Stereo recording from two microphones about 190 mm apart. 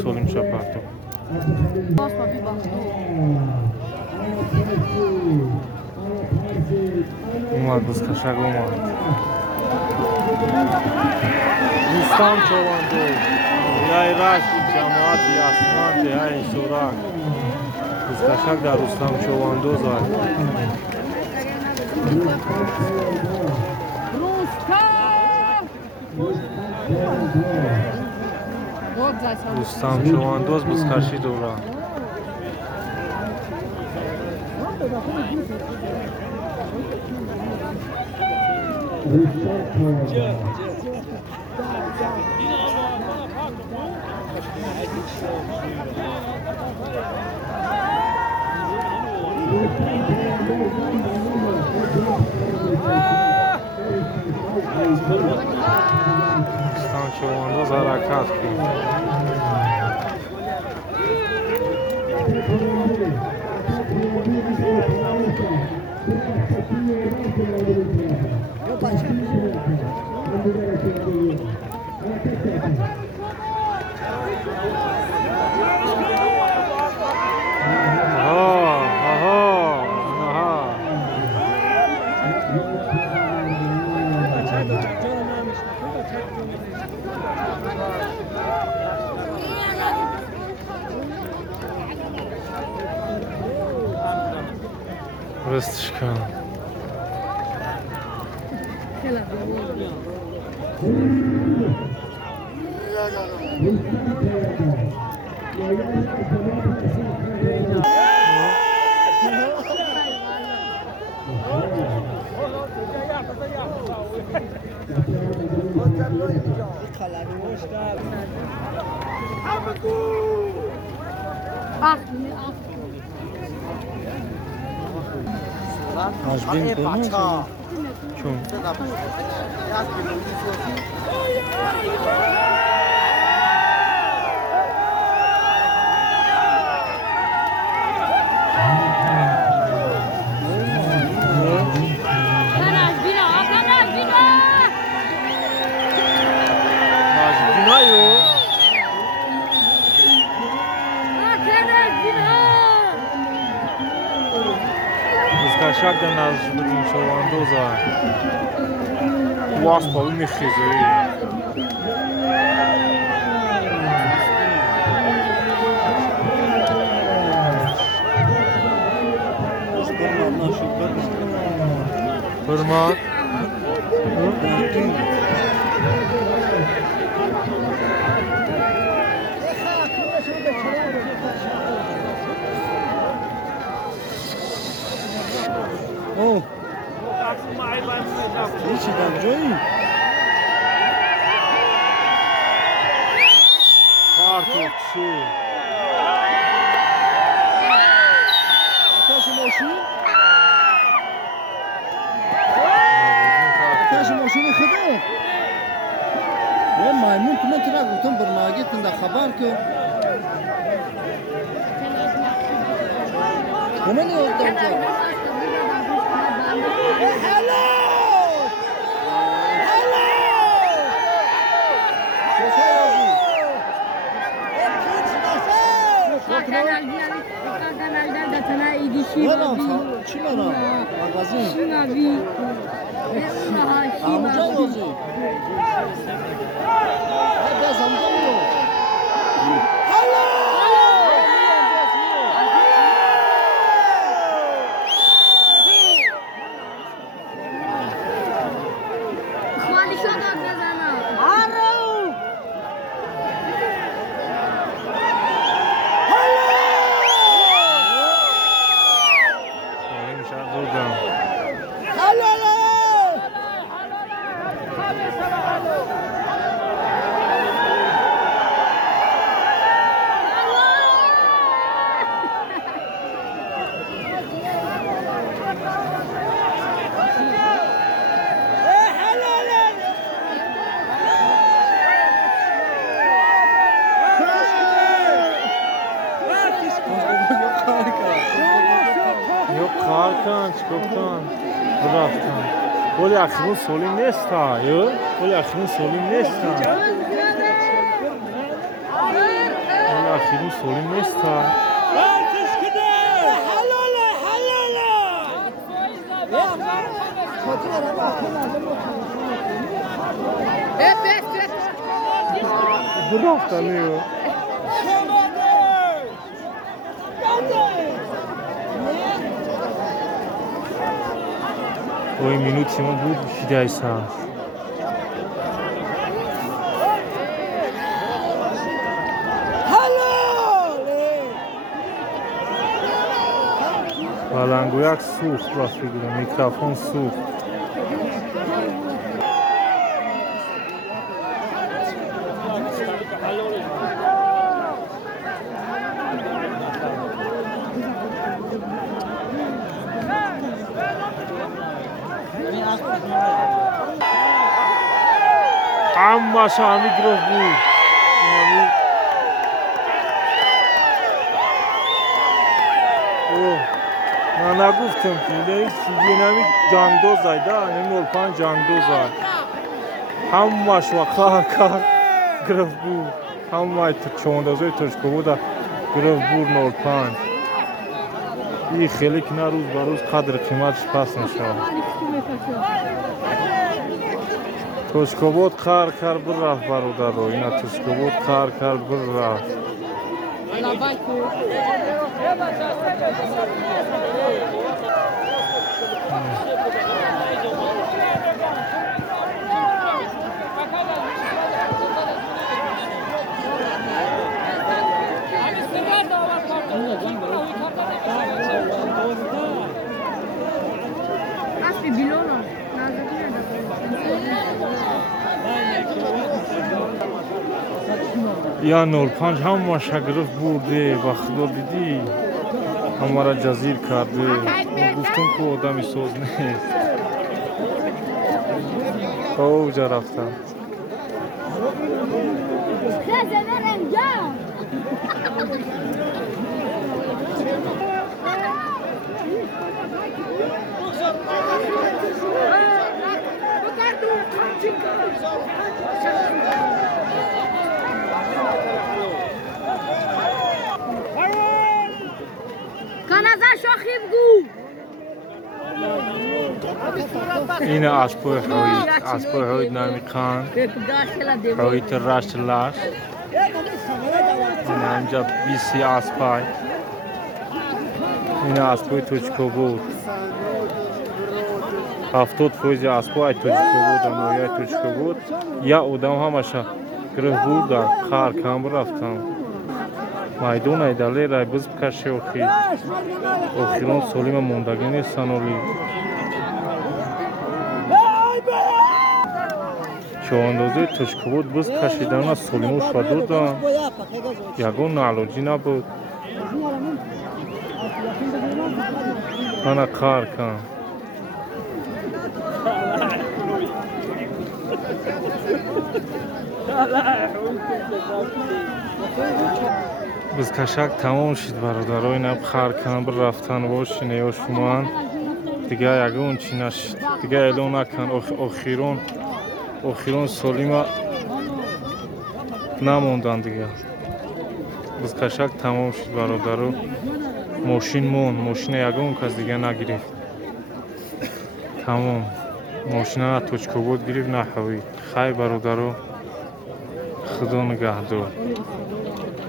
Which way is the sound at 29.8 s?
5° left (ahead or behind).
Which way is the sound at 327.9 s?
Centre (ahead or behind).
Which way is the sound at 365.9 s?
35° right (ahead or behind).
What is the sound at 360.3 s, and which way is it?
Crowd, 40° right (ahead or behind).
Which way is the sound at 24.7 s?
40° left (ahead or behind).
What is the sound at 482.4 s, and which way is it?
Speech, 30° right (ahead or behind).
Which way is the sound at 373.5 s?
15° right (ahead or behind).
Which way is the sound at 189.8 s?
55° left (ahead or behind).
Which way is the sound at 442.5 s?
60° left (ahead or behind).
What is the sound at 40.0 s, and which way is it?
A man's voice, 40° right (ahead or behind).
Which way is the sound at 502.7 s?
30° right (ahead or behind).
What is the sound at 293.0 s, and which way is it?
A man's voice, 20° right (ahead or behind).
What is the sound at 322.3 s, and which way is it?
Speech, 10° left (ahead or behind).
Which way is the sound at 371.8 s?
45° right (ahead or behind).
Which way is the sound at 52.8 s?
20° left (ahead or behind).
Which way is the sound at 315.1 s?
25° left (ahead or behind).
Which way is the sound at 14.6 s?
40° left (ahead or behind).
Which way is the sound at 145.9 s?
45° left (ahead or behind).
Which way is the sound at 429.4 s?
15° right (ahead or behind).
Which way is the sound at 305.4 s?
30° left (ahead or behind).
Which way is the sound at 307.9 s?
15° right (ahead or behind).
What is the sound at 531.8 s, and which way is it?
A man's voice, 5° left (ahead or behind).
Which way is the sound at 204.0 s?
65° right (ahead or behind).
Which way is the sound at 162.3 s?
55° left (ahead or behind).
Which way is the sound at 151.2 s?
60° left (ahead or behind).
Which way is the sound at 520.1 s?
Centre (ahead or behind).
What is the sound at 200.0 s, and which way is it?
Crowd, 60° left (ahead or behind).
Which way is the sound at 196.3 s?
55° left (ahead or behind).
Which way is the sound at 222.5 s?
35° right (ahead or behind).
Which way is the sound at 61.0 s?
55° left (ahead or behind).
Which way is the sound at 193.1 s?
55° left (ahead or behind).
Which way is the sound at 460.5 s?
50° left (ahead or behind).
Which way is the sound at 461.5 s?
Centre (ahead or behind).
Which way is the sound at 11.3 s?
50° left (ahead or behind).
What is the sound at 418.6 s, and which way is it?
A man's voice, centre (ahead or behind).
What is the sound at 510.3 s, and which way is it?
Speech, centre (ahead or behind).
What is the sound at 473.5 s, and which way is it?
Speech, 25° right (ahead or behind).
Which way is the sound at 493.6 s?
35° right (ahead or behind).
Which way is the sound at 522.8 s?
Centre (ahead or behind).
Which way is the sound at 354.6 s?
20° left (ahead or behind).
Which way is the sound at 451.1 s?
45° left (ahead or behind).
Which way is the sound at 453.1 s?
60° left (ahead or behind).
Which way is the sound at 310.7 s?
50° left (ahead or behind).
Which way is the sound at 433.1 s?
15° left (ahead or behind).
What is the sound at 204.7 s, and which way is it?
A man's voice, 70° right (ahead or behind).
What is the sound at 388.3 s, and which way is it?
Speech, 15° right (ahead or behind).